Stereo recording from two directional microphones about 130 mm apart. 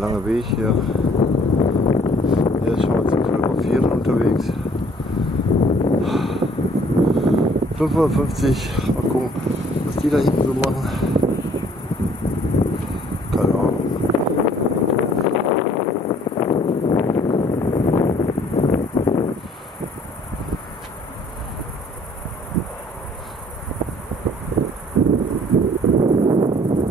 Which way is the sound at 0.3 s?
Centre (ahead or behind).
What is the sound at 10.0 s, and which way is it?
Speech, centre (ahead or behind).